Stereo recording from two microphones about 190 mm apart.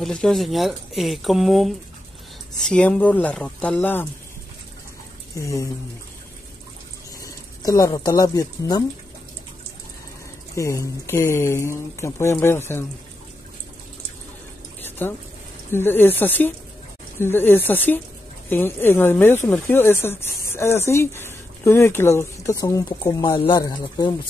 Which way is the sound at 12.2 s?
15° left (ahead or behind).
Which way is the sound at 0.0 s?
5° left (ahead or behind).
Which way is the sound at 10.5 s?
15° left (ahead or behind).